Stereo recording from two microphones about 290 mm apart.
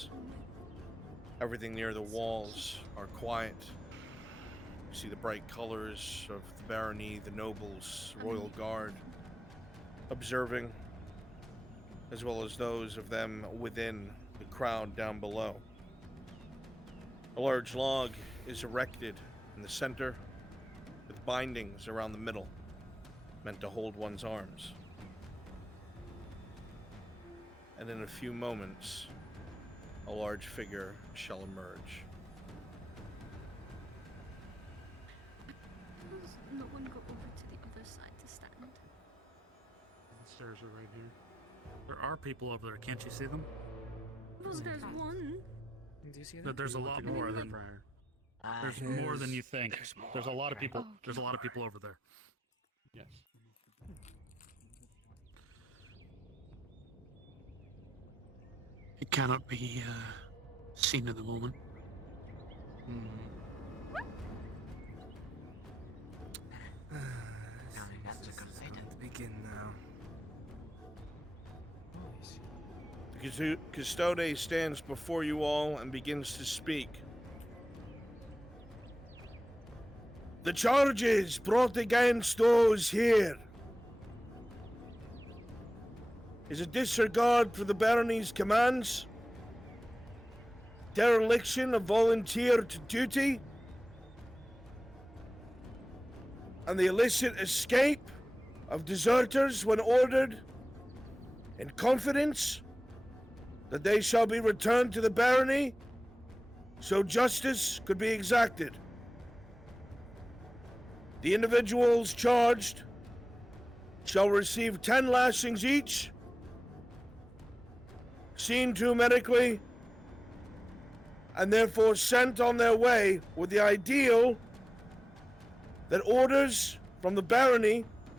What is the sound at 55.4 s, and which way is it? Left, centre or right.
Ratchet, right.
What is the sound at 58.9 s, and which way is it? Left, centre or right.
Speech, right.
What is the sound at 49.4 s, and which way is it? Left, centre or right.
Speech, right.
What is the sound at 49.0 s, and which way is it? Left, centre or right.
A man's voice, right.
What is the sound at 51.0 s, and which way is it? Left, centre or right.
A man's voice, right.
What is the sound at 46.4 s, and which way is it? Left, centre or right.
A man's voice, right.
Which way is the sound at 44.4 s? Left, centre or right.
Right.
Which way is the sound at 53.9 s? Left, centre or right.
Left.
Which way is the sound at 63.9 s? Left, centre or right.
Centre.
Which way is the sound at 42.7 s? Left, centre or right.
Right.